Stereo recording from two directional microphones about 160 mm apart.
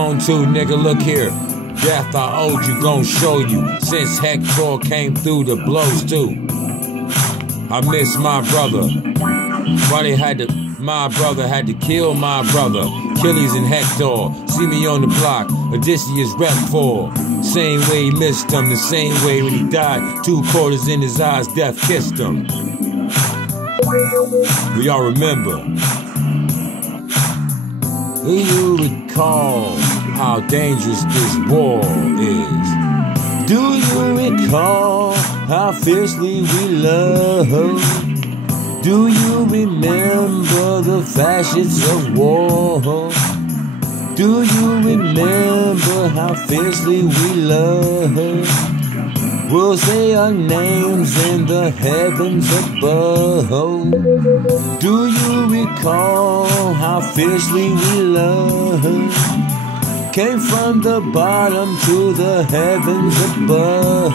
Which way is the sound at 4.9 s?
40° right (ahead or behind).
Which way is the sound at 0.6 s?
40° right (ahead or behind).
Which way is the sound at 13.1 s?
35° left (ahead or behind).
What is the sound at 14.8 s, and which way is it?
Music, 40° right (ahead or behind).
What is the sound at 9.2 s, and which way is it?
Music, 40° left (ahead or behind).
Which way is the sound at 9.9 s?
40° right (ahead or behind).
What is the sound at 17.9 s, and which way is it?
Music, 40° right (ahead or behind).